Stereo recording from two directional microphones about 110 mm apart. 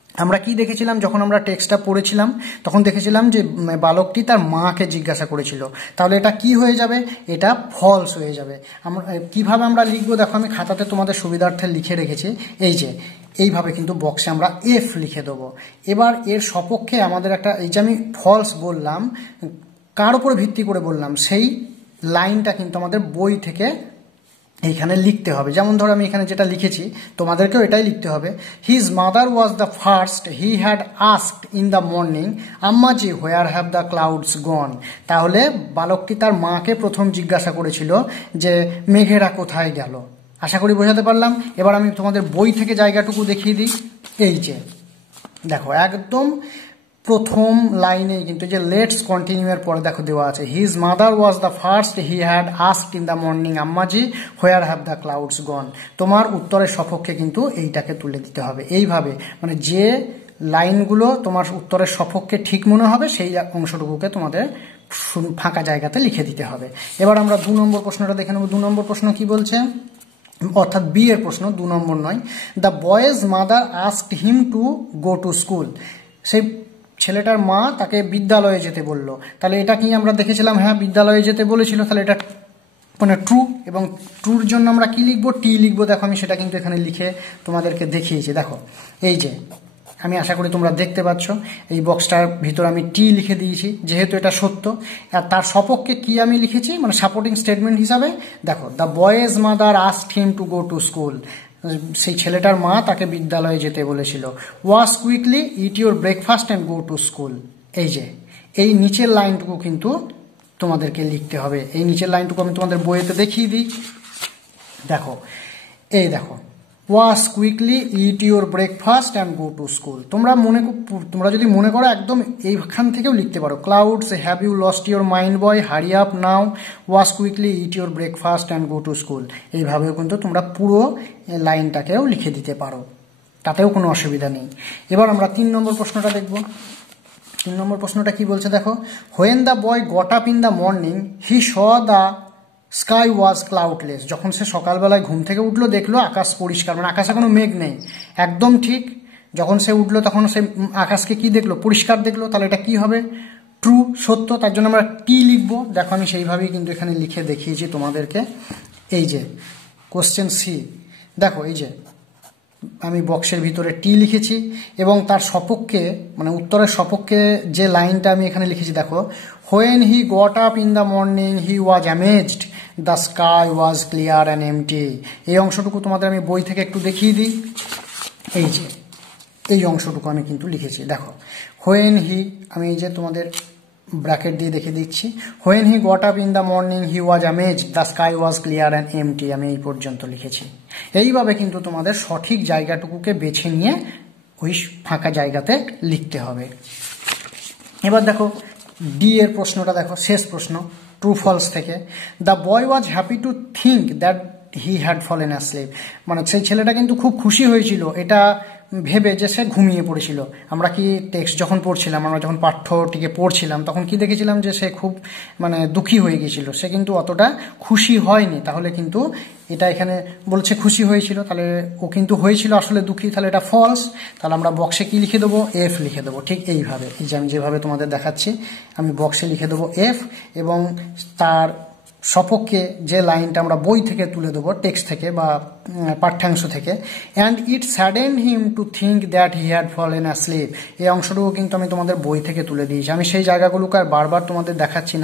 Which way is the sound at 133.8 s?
15° right (ahead or behind).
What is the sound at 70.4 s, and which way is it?
A man's voice, 35° right (ahead or behind).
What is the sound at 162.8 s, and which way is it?
Speech, 25° right (ahead or behind).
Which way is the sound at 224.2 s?
5° right (ahead or behind).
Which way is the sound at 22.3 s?
25° right (ahead or behind).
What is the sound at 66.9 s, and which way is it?
Speech, 20° right (ahead or behind).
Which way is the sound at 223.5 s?
30° right (ahead or behind).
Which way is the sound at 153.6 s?
20° right (ahead or behind).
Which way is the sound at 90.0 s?
15° right (ahead or behind).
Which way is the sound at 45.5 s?
30° right (ahead or behind).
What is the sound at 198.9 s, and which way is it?
A man's voice, 30° right (ahead or behind).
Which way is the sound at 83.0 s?
Centre (ahead or behind).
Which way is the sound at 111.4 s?
15° right (ahead or behind).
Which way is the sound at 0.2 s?
20° right (ahead or behind).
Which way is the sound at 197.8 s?
20° right (ahead or behind).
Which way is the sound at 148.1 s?
15° right (ahead or behind).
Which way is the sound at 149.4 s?
30° right (ahead or behind).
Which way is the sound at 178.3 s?
15° right (ahead or behind).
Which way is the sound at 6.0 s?
30° right (ahead or behind).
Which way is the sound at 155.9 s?
20° right (ahead or behind).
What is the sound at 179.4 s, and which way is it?
A man's voice, 30° right (ahead or behind).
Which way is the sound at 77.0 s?
25° right (ahead or behind).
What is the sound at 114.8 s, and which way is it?
Speech, 20° right (ahead or behind).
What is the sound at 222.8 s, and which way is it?
Speech, 15° right (ahead or behind).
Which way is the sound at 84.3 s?
20° right (ahead or behind).